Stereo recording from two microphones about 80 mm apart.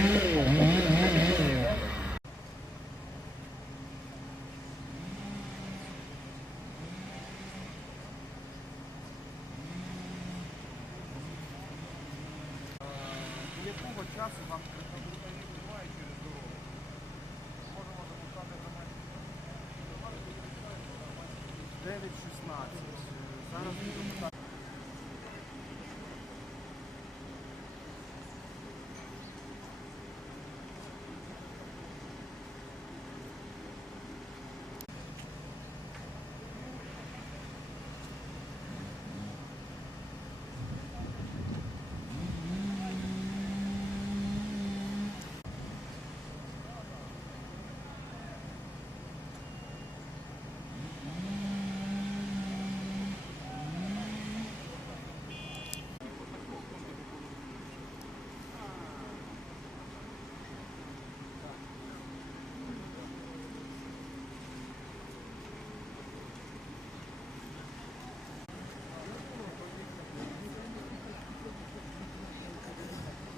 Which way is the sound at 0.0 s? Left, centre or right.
Centre.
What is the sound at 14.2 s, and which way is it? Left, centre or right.
Vehicle, left.